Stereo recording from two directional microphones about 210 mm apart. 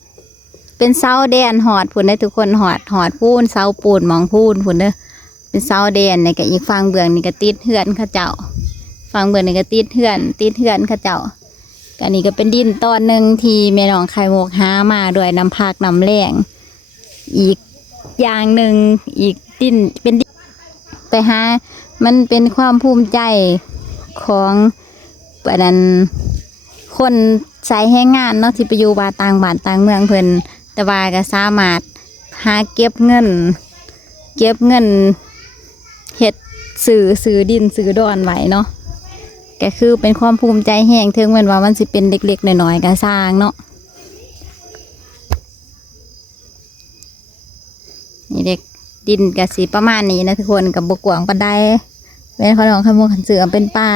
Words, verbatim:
เป็นเสาแดนหอดพุ่นได้ทุกคนหอดหอดพูนเสาปูนมองพูนพุ่นเด้อเป็นเสาแดนนี่ก็อีกฟังเบื้องนี่ก็ติดเหือนข้าเจ้าฟังเบื้องนี่ก็ติดเหือนติดเหือนข้าเจ้าอันนี้ก็เป็นดินตอนหนึ่งที่แม่น้องไข่มุกหามาด้วยน้ำพักน้ำแรงอีกอย่างหนึ่งอีกดินเป็นไปหามันเป็นความภูมิใจของประดันคนใส่แห้งงานเนาะที่ไปอยู่บ้านต่างบ้านต่างเมืองเพิ่นแต่ว่าก็สามารถหาเก็บเงินเก็บเงินเฮ็ดสื่อสื่อดินสื่อดอนไว้เนาะก็คือเป็นความภูมิใจแห้งถึงแม้ว่ามันสิเป็นเล็กๆน้อยๆก็สร้างเนาะนี่เด็กดินก็สิประมาณนี้นะทุกคนกับบกวางปานใดแม่นเขาลองขโมยขันเสือเป็นป่า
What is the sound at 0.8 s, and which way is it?
Speech, 15° left (ahead or behind).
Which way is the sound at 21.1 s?
15° left (ahead or behind).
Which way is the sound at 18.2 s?
30° left (ahead or behind).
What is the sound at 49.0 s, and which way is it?
Speech, 5° left (ahead or behind).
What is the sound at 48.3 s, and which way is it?
Goat, centre (ahead or behind).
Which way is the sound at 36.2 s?
10° left (ahead or behind).